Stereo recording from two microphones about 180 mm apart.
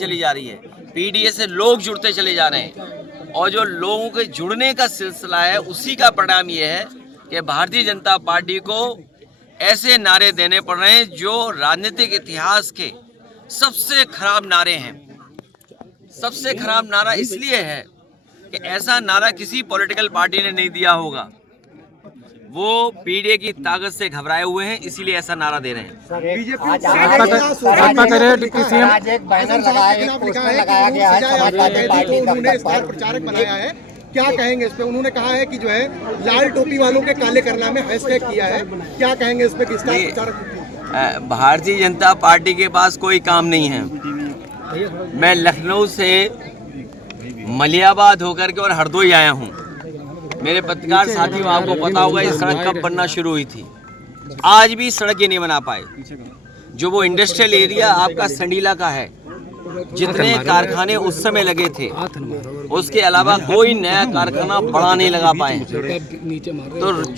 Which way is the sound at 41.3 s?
15° right (ahead or behind).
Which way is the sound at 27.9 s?
5° right (ahead or behind).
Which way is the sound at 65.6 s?
20° right (ahead or behind).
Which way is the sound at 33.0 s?
65° right (ahead or behind).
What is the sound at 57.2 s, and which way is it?
Speech, 5° right (ahead or behind).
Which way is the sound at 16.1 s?
15° right (ahead or behind).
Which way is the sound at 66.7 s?
5° right (ahead or behind).